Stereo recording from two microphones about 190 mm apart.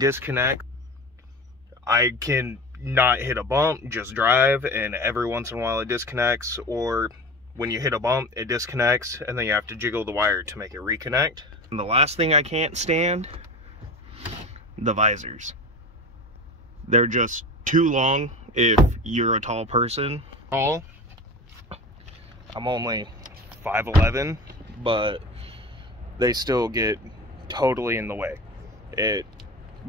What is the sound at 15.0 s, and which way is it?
Speech, 40° right (ahead or behind).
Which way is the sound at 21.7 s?
35° right (ahead or behind).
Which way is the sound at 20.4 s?
15° right (ahead or behind).